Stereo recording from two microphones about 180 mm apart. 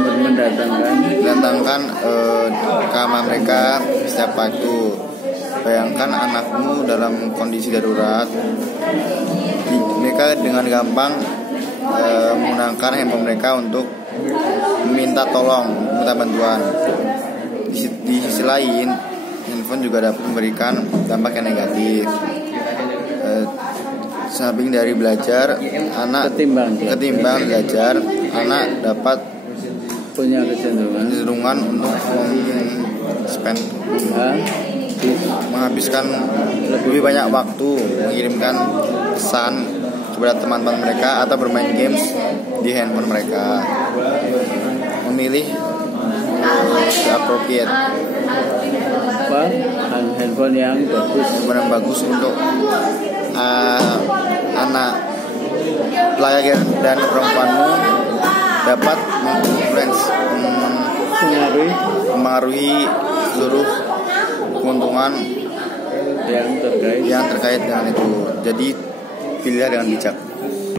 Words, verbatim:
mendatangkan mendatangkan uh, kamar mereka setiap waktu. Bayangkan anakmu dalam kondisi darurat, mereka dengan gampang uh, menggunakan handphone mereka untuk meminta tolong, meminta bantuan. Di, di sisi lain, handphone juga dapat memberikan dampak yang negatif. Uh, samping dari belajar, anak ketimbang, ketimbang belajar, anak dapat punya kecenderungan untuk spend menghabiskan lebih banyak waktu mengirimkan pesan kepada teman-teman mereka atau bermain games di handphone mereka. Memilih uh, appropriate apa handphone yang bagus, handphone yang bagus untuk uh, anak pelajar dan perempuanmu dapat mempengaruhi mempengaruhi seluruh keuntungan yang terkait yang terkait dengan itu. Jadi pilihlah dengan bijak.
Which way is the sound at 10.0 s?
20° left (ahead or behind).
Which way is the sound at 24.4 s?
20° left (ahead or behind).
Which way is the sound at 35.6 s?
20° left (ahead or behind).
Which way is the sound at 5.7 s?
20° left (ahead or behind).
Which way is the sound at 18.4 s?
25° left (ahead or behind).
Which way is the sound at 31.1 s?
20° left (ahead or behind).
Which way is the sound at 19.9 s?
20° left (ahead or behind).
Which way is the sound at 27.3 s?
Centre (ahead or behind).